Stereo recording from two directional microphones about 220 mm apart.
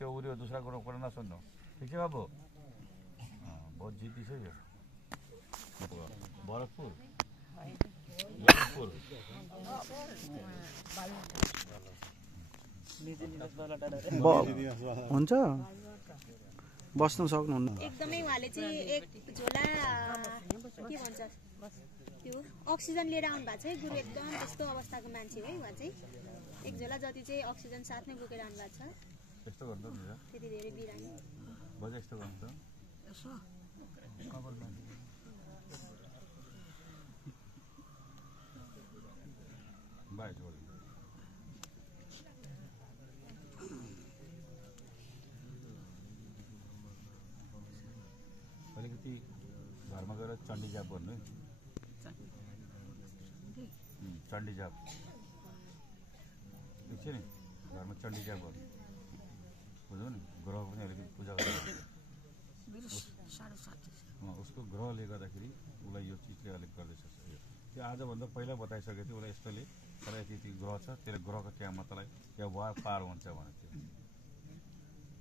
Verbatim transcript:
उरियो दूसरा को ऊपर ना सुनो ठीक है बाबू। हाँ बहुत जीती से ये बरकपुर बरकपुर हुन्छ बस्नु सक्नुहुन्न एकदमै। उहाँले चाहिँ एक झोला के भन्छ त्यो अक्सिजन लिएर आउनु भएको छ है गुरु। एकदम त्यस्तो अवस्थाको मान्छे है उहाँ चाहिँ। एक झोला जति चाहिँ अक्सिजन साथमै बोकेर आउनु भएको छ। यस्तो गर्नु नि त्यति धेरै बिरामी बजे यस्तो गर्नु त यसो कभर गर्नु बाइ जोड अलिकति घरमा गएर चण्डी जाप गर्नु है। चण्डी जाप ठिक छ नि घरमा चण्डी जाप गर्नु बुझ्नु नि। ग्रह पनि अलिकति पूजा गर्नु उसको ग्रहले गर्दाखेरि उसलाई यो चिजले अलिक गर्दैछ। त्यो आजभन्दा पहिला बताइसकेको थियो उसलाई यस्तोले तर यति यति ग्रह छ त्यसले ग्रहको त्यहाँ मतलब त्यहाँ वार पार हुन्छ भनेको थियो।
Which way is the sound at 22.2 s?
40° left (ahead or behind).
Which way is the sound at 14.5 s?
35° right (ahead or behind).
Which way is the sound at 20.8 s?
10° left (ahead or behind).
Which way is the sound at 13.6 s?
20° right (ahead or behind).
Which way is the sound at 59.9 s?
15° left (ahead or behind).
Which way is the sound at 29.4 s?
20° left (ahead or behind).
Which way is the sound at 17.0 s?
5° right (ahead or behind).